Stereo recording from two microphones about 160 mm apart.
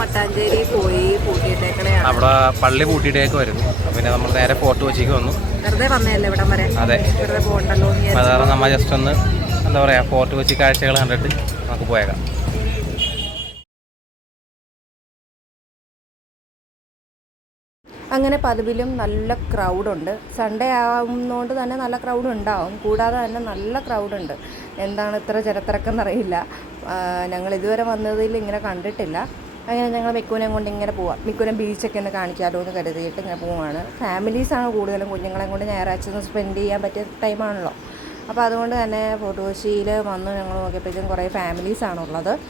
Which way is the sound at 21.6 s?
20° right (ahead or behind).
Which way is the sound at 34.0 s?
15° right (ahead or behind).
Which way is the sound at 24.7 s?
15° right (ahead or behind).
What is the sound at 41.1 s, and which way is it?
Speech, 15° right (ahead or behind).